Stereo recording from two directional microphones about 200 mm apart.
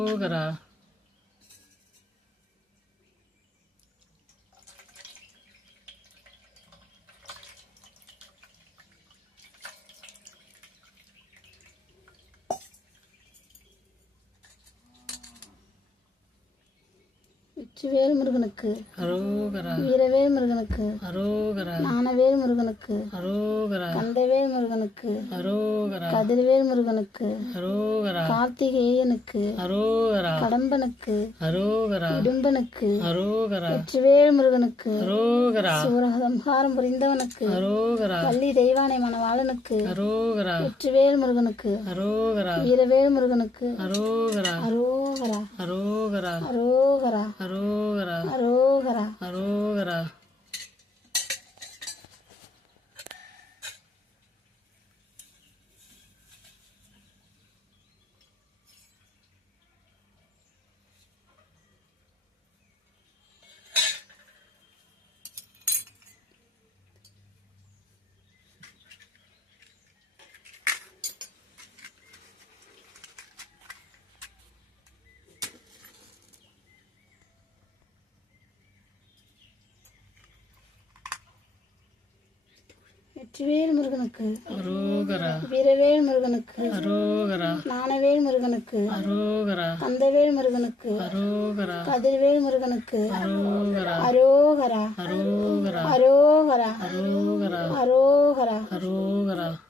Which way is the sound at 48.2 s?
20° left (ahead or behind).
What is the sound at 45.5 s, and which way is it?
Speech, 5° right (ahead or behind).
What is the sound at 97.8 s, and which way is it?
Speech, 25° left (ahead or behind).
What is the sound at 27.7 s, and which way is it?
Speech, 5° right (ahead or behind).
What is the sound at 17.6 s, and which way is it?
Speech, 20° left (ahead or behind).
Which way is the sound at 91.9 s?
30° left (ahead or behind).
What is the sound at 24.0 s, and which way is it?
Speech, 30° left (ahead or behind).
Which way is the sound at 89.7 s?
25° left (ahead or behind).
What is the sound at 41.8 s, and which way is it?
Speech, 5° right (ahead or behind).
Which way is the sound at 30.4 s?
25° left (ahead or behind).